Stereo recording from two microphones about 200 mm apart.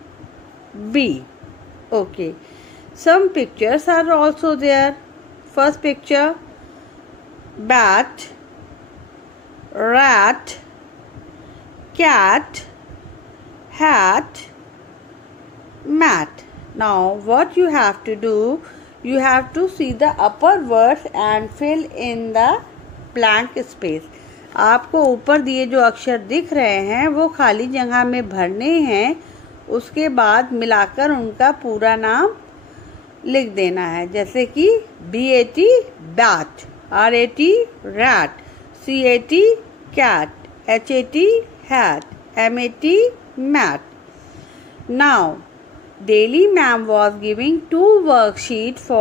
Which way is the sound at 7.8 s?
65° left (ahead or behind).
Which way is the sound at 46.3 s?
55° left (ahead or behind).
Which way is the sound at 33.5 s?
60° left (ahead or behind).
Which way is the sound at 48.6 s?
25° left (ahead or behind).